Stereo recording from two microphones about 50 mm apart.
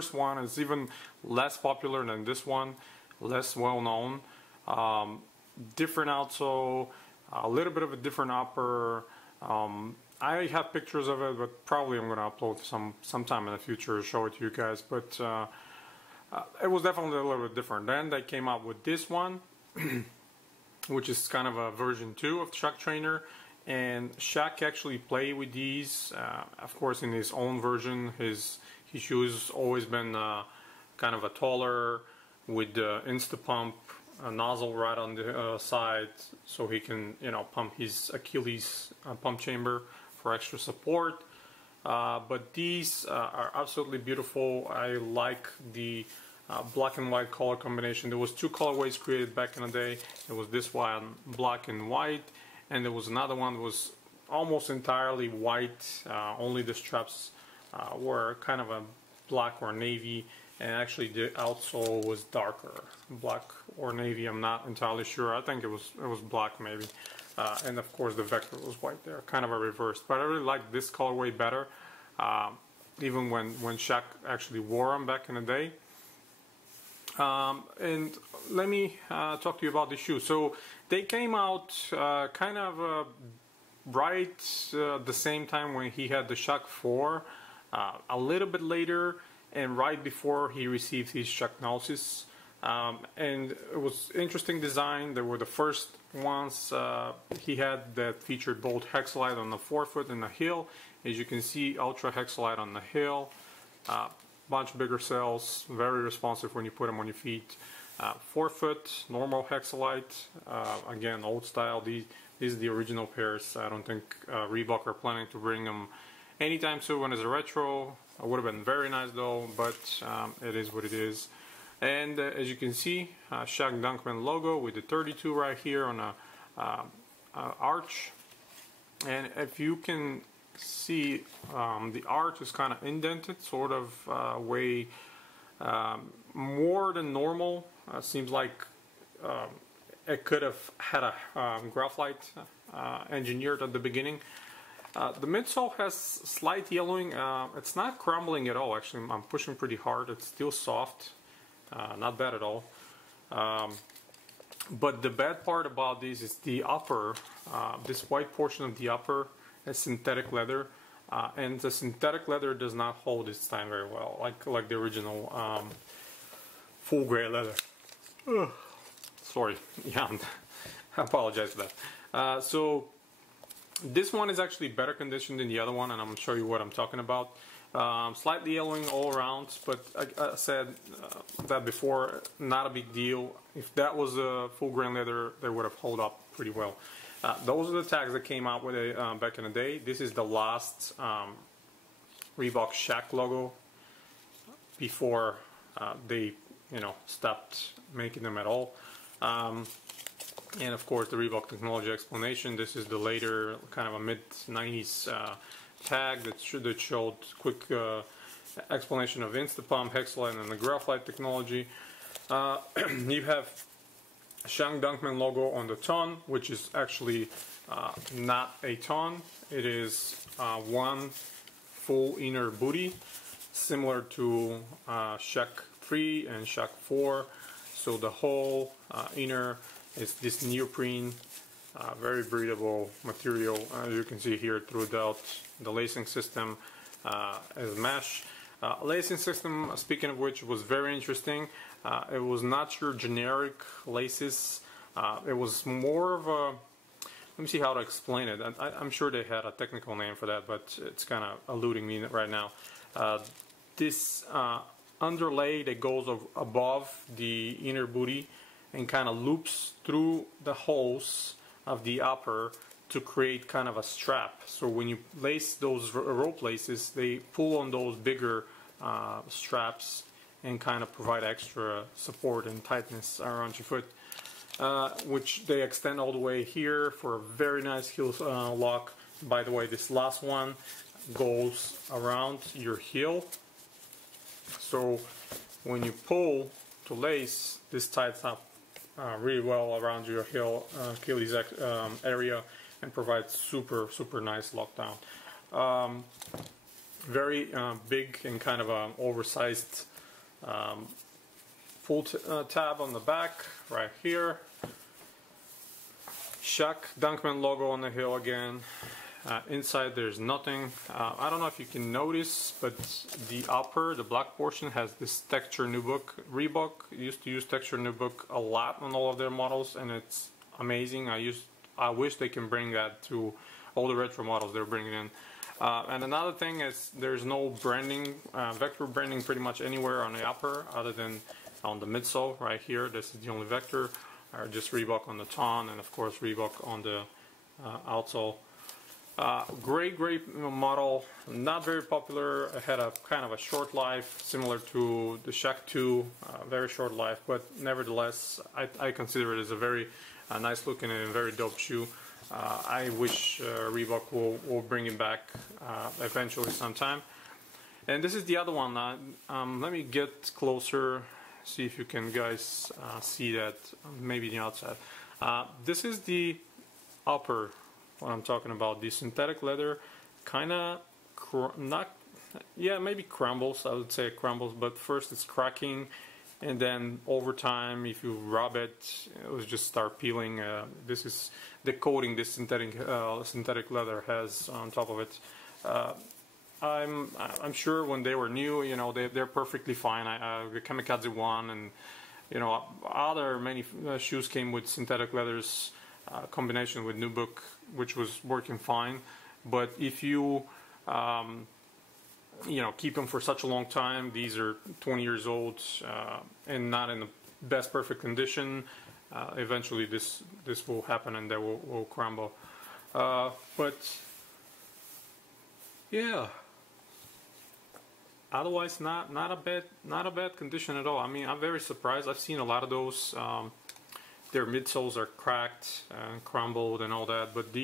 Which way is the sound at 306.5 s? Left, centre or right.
Centre.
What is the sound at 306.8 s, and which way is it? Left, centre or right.
Speech, centre.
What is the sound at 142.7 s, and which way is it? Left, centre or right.
Speech, centre.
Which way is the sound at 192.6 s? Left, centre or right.
Left.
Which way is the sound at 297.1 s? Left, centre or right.
Left.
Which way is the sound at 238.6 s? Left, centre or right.
Left.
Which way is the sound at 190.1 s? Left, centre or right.
Left.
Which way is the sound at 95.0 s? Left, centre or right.
Centre.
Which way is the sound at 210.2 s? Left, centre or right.
Centre.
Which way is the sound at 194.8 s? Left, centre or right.
Left.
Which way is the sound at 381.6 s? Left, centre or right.
Left.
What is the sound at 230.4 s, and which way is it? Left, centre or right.
Speech, centre.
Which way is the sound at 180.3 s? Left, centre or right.
Left.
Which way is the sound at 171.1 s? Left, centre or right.
Left.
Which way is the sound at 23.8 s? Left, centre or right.
Centre.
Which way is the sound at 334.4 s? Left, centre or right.
Centre.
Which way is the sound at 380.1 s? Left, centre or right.
Left.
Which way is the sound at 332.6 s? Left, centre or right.
Left.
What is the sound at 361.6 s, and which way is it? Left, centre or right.
Speech, centre.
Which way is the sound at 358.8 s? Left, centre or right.
Centre.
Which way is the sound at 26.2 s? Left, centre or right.
Centre.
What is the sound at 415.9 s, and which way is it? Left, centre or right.
Speech, left.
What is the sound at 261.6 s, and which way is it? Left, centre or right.
Speech, left.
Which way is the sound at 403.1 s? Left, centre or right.
Left.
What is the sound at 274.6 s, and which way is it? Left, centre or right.
Speech, left.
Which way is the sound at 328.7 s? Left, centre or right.
Left.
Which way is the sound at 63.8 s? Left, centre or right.
Left.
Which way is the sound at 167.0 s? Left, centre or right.
Centre.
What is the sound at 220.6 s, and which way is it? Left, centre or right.
Speech, left.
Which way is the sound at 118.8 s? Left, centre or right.
Centre.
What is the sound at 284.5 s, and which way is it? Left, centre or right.
Shuffling cards, centre.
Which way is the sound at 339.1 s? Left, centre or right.
Centre.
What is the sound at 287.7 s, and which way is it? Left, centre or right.
Speech, left.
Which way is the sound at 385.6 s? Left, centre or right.
Centre.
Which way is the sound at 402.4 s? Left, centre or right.
Centre.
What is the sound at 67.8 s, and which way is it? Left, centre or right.
Speech, left.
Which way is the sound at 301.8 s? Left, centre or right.
Left.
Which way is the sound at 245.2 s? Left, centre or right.
Left.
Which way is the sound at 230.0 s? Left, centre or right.
Centre.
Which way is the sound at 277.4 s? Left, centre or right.
Centre.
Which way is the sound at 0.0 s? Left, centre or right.
Centre.